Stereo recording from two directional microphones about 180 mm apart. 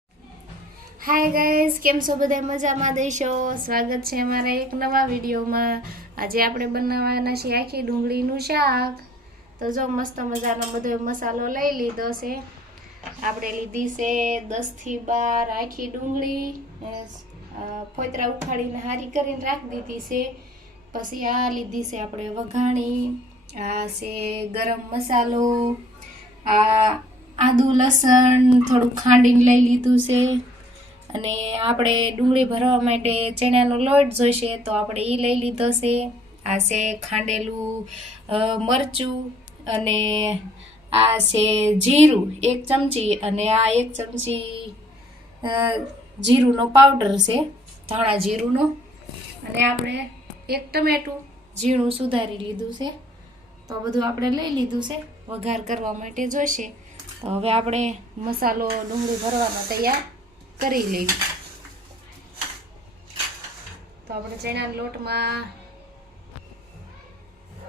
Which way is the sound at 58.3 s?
55° right (ahead or behind).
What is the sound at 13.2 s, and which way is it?
Speech, 50° right (ahead or behind).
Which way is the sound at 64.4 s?
65° right (ahead or behind).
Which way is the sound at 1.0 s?
50° right (ahead or behind).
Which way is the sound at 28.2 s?
40° right (ahead or behind).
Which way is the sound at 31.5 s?
30° right (ahead or behind).